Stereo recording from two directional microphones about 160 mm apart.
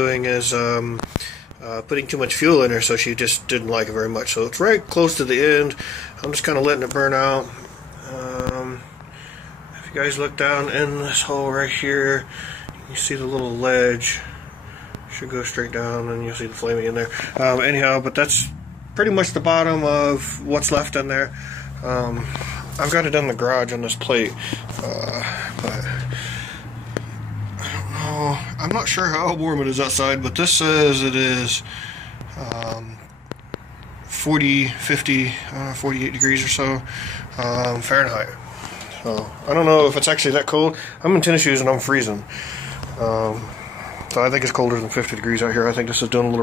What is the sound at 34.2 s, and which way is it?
Speech, 45° right (ahead or behind).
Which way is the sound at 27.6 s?
55° right (ahead or behind).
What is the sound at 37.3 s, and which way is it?
Speech, 20° right (ahead or behind).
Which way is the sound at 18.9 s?
5° right (ahead or behind).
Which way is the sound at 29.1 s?
45° right (ahead or behind).